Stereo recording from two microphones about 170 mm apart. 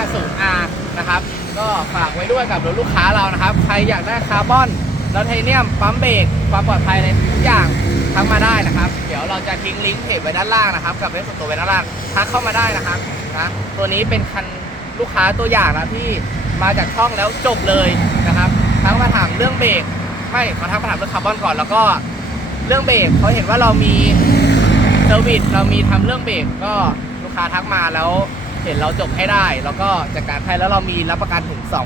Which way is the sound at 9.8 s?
20° right (ahead or behind).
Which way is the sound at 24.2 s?
70° left (ahead or behind).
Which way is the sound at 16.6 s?
15° right (ahead or behind).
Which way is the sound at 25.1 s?
10° right (ahead or behind).